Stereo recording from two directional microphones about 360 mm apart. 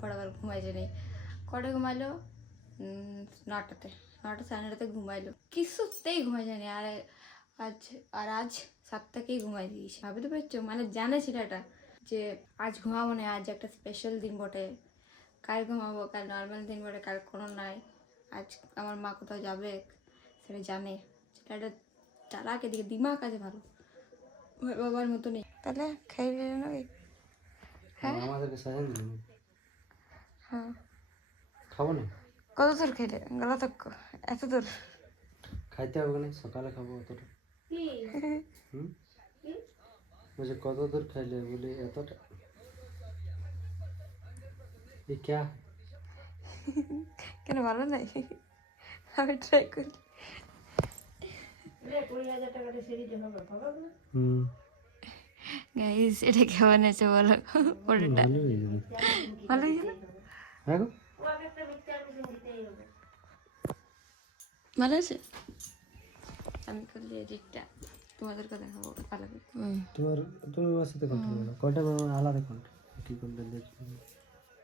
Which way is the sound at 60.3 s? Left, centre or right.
Centre.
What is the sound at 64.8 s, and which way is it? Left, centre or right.
Speech, centre.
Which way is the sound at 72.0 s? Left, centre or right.
Centre.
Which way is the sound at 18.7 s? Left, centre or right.
Centre.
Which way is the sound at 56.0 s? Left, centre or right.
Right.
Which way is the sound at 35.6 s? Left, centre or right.
Centre.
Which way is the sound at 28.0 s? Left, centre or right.
Centre.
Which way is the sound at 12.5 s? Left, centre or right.
Centre.